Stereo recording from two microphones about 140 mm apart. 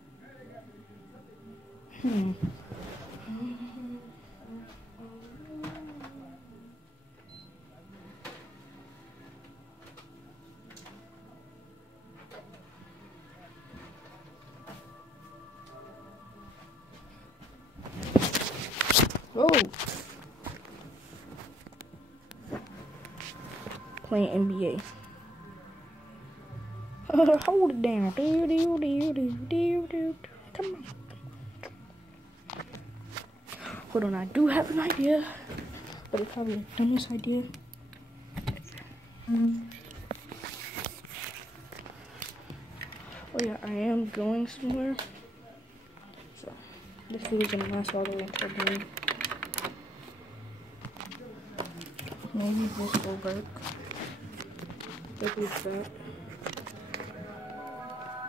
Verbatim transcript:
Hmm. Oh. Playing N B A. Hold it down. Do, do, do, do, do, do. Come on. Hold on, I do have an idea, but it's probably the dumbest idea. Mm. Oh yeah, I am going somewhere, so this video is gonna last all the way until then. Maybe this will work. Maybe that.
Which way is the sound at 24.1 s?
5° right (ahead or behind).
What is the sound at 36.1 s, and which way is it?
A woman's voice, 35° left (ahead or behind).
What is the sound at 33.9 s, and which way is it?
A woman's voice, 10° right (ahead or behind).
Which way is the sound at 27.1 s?
Centre (ahead or behind).